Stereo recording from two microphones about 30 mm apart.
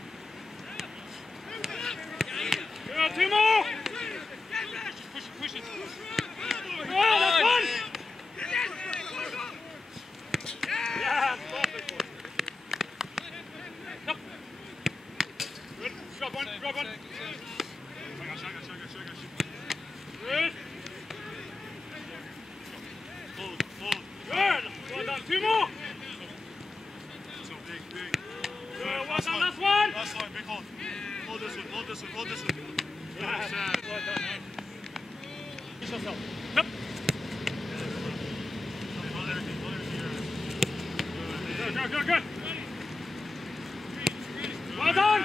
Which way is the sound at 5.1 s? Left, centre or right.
Centre.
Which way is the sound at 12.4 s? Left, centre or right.
Centre.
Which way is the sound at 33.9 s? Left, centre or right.
Centre.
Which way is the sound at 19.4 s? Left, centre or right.
Centre.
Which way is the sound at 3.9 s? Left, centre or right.
Centre.